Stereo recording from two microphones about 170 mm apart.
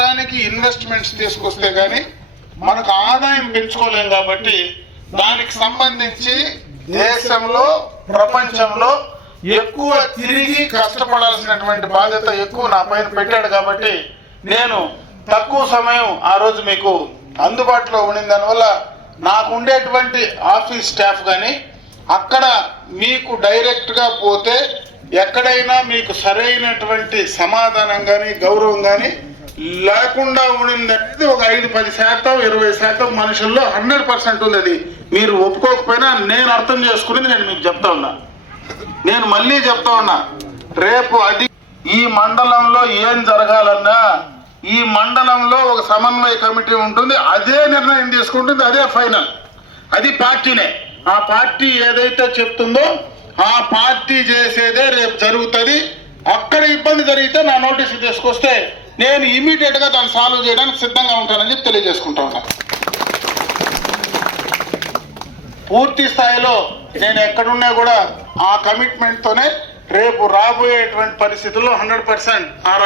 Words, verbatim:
దానికి ఇన్వెస్ట్మెంట్స్ తీసుకొస్తే కానీ మనకు ఆదాయం పెంచుకోలేం. కాబట్టి దానికి సంబంధించి దేశంలో ప్రపంచంలో ఎక్కువ తిరిగి కష్టపడాల్సినటువంటి బాధ్యత ఎక్కువ నా పైన పెట్టాడు. కాబట్టి నేను తక్కువ సమయం ఆ రోజు మీకు అందుబాటులో ఉండిన దానివల్ల నాకు ఉండేటువంటి ఆఫీస్ స్టాఫ్ కానీ అక్కడ మీకు డైరెక్ట్గా పోతే ఎక్కడైనా మీకు సరైనటువంటి సమాధానం కానీ గౌరవం కానీ లేకుండా ఉండింది అనేది ఒక ఐదు పది శాతం ఇరవై శాతం మనుషుల్లో హండ్రెడ్ పర్సెంట్ ఉంది. అది మీరు ఒప్పుకోకపోయినా నేను అర్థం చేసుకునేది నేను మీకు చెప్తా ఉన్నా. నేను మళ్ళీ చెప్తా ఉన్నా, రేపు అది ఈ మండలంలో ఏం జరగాలన్నా ఈ మండలంలో ఒక సమన్వయ కమిటీ ఉంటుంది, అదే నిర్ణయం తీసుకుంటుంది, అదే ఫైనల్. అది పార్టీనే. ఆ పార్టీ ఏదైతే చెప్తుందో ఆ పార్టీ చేసేదే రేపు జరుగుతుంది. అక్కడ ఇబ్బంది జరిగితే నా నోటీసు తీసుకొస్తే నేను ఇమీడియట్ గా దాన్ని సాల్వ్ చేయడానికి సిద్ధంగా ఉంటానని చెప్పి తెలియజేసుకుంటా ఉన్నా. పూర్తి స్థాయిలో నేను ఎక్కడున్నా కూడా ఆ కమిట్మెంట్ తోనే రేపు రాబోయేటువంటి పరిస్థితుల్లో హండ్రెడ్ పర్సెంట్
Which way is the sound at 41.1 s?
30° right (ahead or behind).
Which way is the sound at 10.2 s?
45° right (ahead or behind).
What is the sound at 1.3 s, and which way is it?
A man's voice, 40° left (ahead or behind).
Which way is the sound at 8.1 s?
5° right (ahead or behind).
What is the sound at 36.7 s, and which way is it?
A man's voice, 15° right (ahead or behind).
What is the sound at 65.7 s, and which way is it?
A man's voice, 40° left (ahead or behind).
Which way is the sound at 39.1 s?
20° right (ahead or behind).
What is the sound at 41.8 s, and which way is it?
A man's voice, 30° left (ahead or behind).